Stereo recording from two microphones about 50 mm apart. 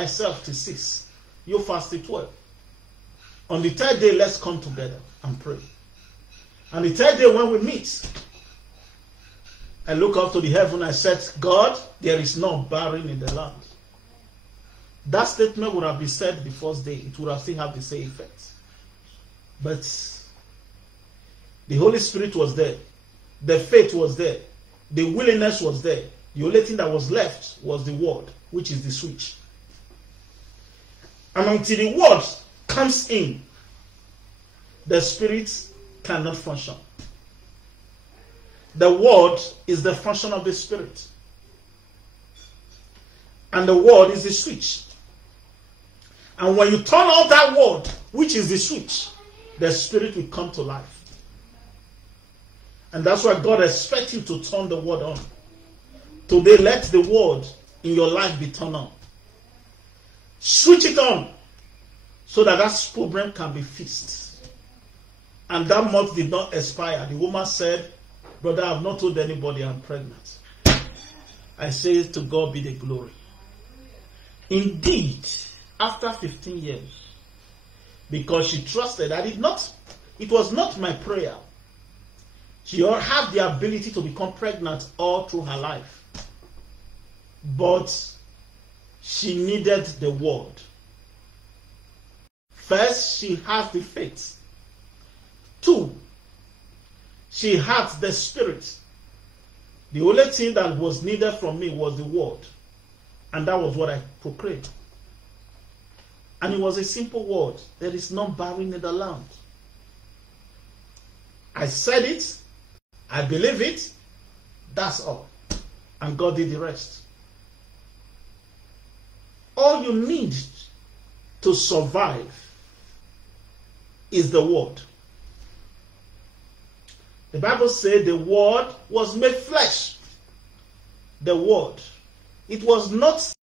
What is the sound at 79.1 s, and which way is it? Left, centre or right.
A man's voice, left.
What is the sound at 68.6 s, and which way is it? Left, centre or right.
A man's voice, left.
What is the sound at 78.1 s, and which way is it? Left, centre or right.
A man's voice, left.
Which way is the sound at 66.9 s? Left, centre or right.
Left.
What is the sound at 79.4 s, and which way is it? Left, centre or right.
A man's voice, left.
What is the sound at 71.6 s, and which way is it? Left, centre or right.
A man's voice, centre.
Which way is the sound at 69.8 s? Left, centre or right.
Centre.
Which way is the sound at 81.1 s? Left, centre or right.
Left.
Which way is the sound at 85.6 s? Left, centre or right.
Left.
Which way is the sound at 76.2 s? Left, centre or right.
Left.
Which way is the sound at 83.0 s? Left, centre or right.
Left.